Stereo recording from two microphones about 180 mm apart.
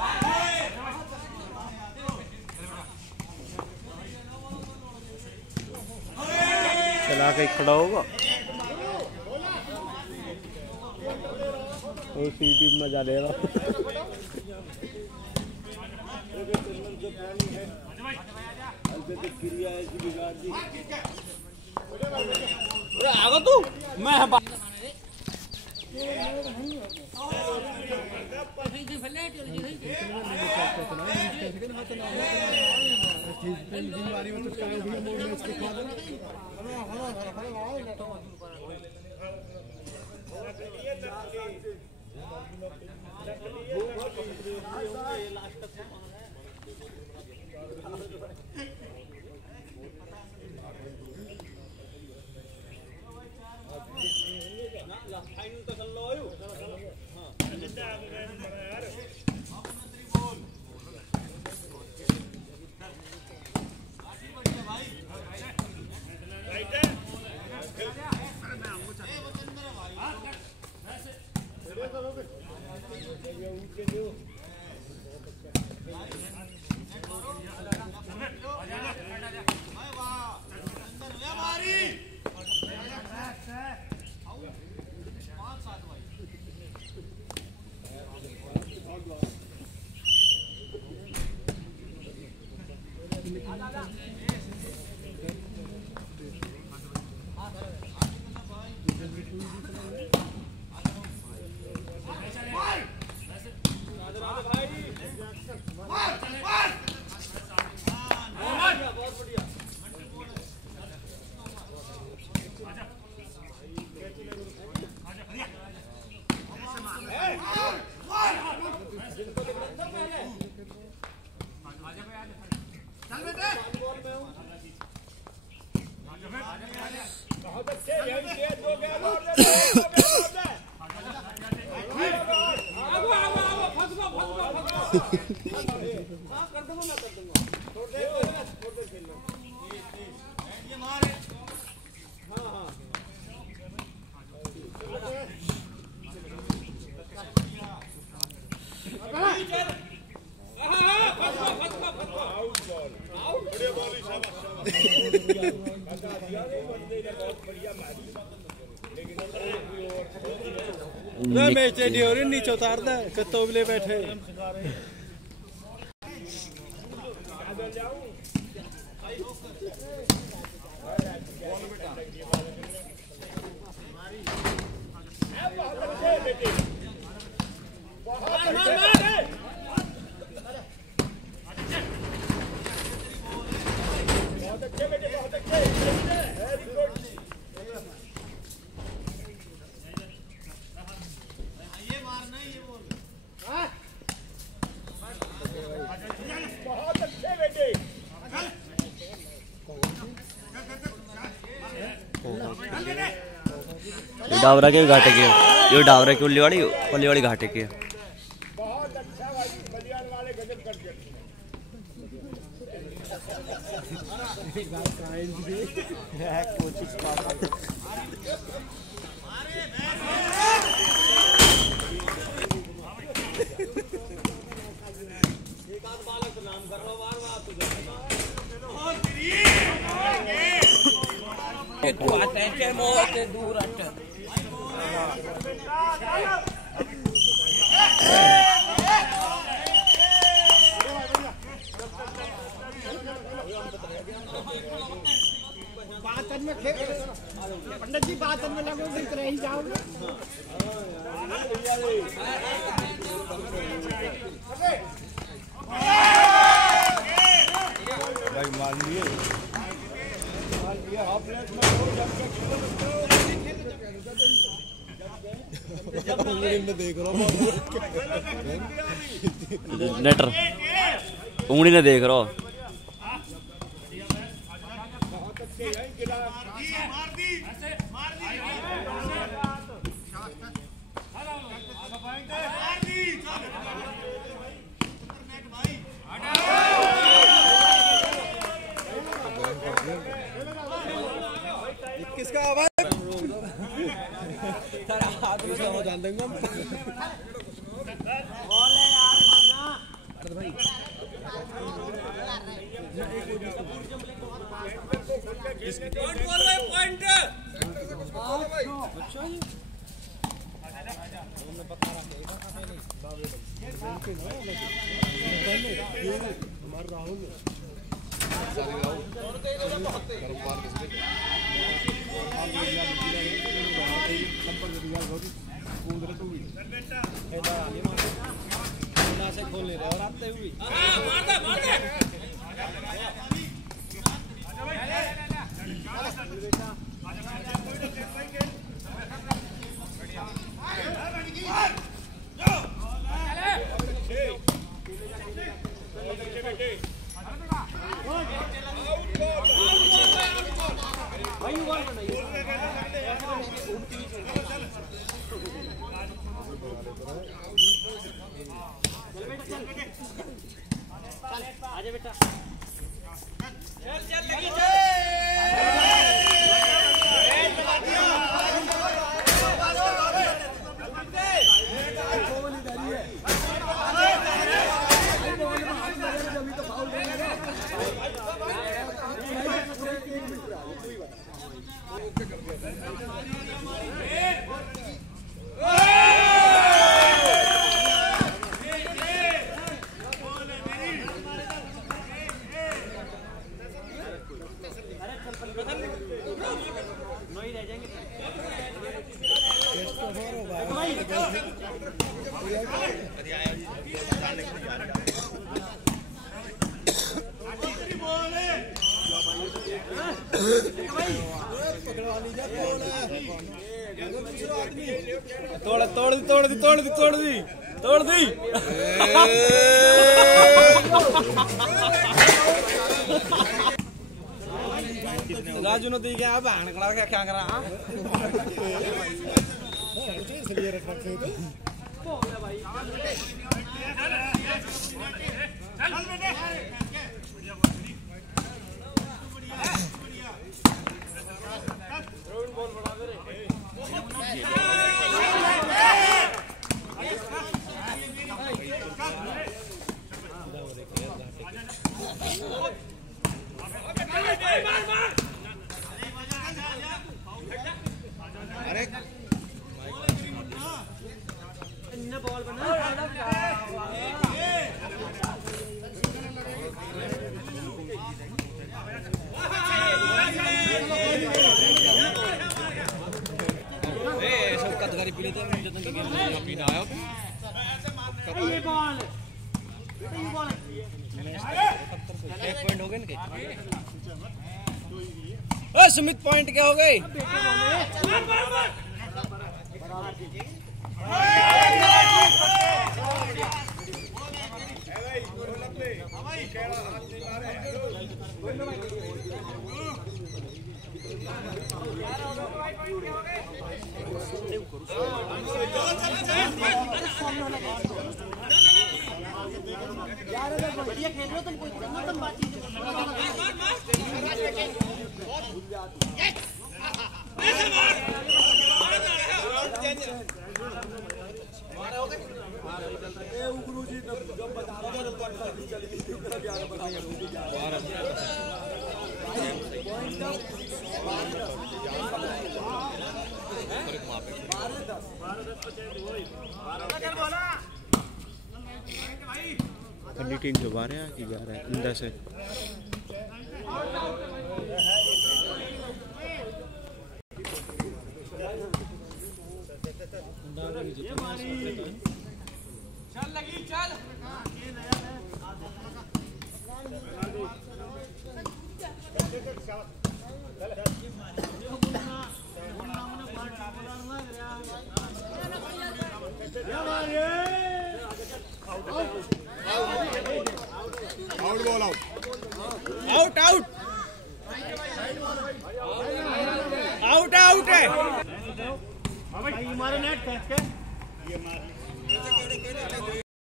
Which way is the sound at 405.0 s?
70° right (ahead or behind).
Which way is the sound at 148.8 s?
30° right (ahead or behind).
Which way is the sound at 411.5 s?
50° right (ahead or behind).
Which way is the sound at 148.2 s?
35° right (ahead or behind).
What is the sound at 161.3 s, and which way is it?
Speech, 90° right.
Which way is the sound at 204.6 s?
35° right (ahead or behind).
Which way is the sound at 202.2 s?
50° left (ahead or behind).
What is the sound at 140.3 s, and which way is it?
Basketball bounce, 20° right (ahead or behind).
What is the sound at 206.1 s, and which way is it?
A man's voice, centre (ahead or behind).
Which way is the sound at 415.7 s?
40° right (ahead or behind).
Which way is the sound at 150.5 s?
50° left (ahead or behind).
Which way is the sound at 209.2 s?
45° left (ahead or behind).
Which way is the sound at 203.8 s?
20° right (ahead or behind).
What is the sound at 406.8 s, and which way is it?
Cough, 70° right (ahead or behind).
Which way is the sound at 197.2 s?
50° left (ahead or behind).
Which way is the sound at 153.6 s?
65° right (ahead or behind).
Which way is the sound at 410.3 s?
70° right (ahead or behind).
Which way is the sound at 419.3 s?
60° right (ahead or behind).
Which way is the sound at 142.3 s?
45° left (ahead or behind).